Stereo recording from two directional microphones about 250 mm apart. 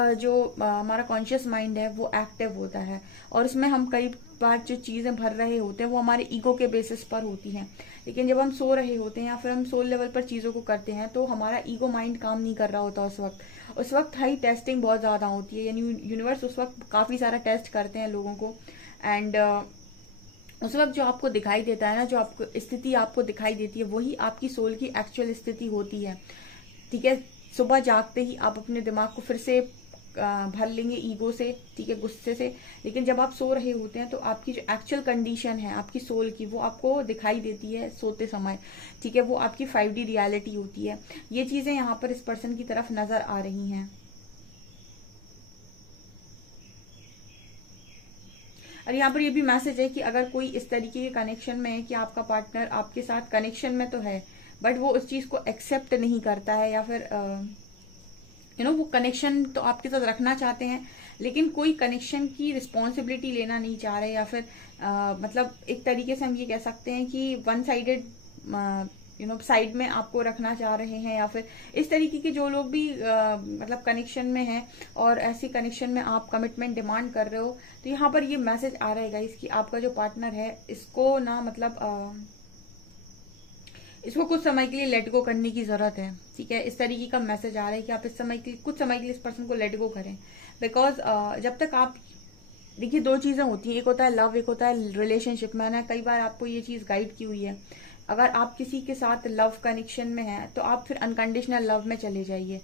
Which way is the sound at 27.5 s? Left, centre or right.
Left.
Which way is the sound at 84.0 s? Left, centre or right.
Left.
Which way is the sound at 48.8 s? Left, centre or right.
Left.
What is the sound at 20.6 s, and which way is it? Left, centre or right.
Speech, left.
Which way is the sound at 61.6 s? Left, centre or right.
Left.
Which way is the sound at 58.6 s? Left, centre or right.
Left.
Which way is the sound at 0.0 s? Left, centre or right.
Left.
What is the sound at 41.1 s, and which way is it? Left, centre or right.
Speech, left.